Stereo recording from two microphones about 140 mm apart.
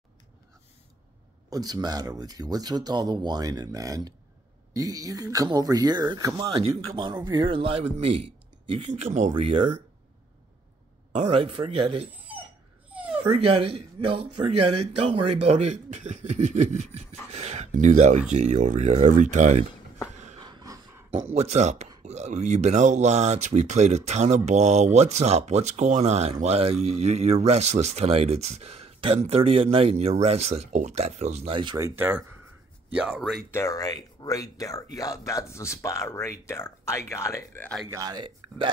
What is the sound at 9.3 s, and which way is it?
Speech, 40° right (ahead or behind).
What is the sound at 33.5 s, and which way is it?
Speech, 20° left (ahead or behind).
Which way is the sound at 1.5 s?
25° right (ahead or behind).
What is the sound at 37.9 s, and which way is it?
Speech, 30° right (ahead or behind).